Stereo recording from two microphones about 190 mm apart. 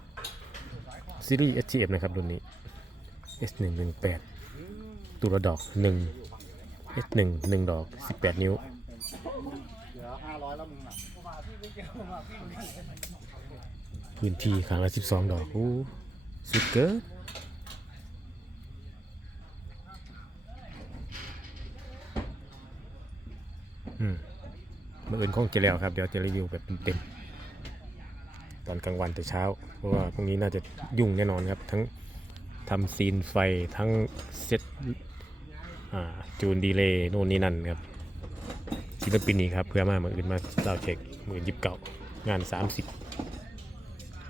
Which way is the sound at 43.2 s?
15° right (ahead or behind).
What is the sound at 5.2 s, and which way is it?
Speech, 20° right (ahead or behind).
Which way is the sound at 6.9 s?
20° right (ahead or behind).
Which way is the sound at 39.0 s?
5° left (ahead or behind).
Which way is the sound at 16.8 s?
15° right (ahead or behind).